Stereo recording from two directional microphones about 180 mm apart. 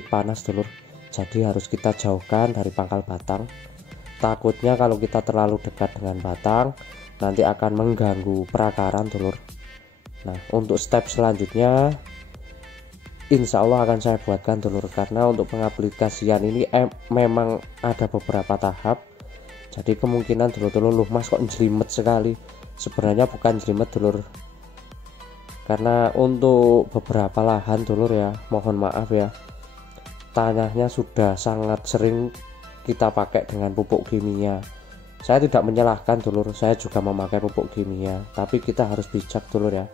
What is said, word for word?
panas dulur, jadi harus kita jauhkan dari pangkal batang. Takutnya kalau kita terlalu dekat dengan batang nanti akan mengganggu perakaran dulur. Nah, untuk step selanjutnya insya Allah akan saya buatkan dulur, karena untuk pengaplikasian ini eh, memang ada beberapa tahap. Jadi kemungkinan dulur-dulur, loh mas kok jelimet sekali, sebenarnya bukan jelimet dulur, karena untuk beberapa lahan dulur ya, mohon maaf ya, tanahnya sudah sangat sering kita pakai dengan pupuk kimia. Saya tidak menyalahkan dulur, saya juga memakai pupuk kimia, tapi kita harus bijak dulur ya.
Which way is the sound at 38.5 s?
30° left (ahead or behind).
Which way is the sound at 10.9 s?
30° left (ahead or behind).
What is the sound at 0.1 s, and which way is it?
Speech, 30° left (ahead or behind).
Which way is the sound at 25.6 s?
30° left (ahead or behind).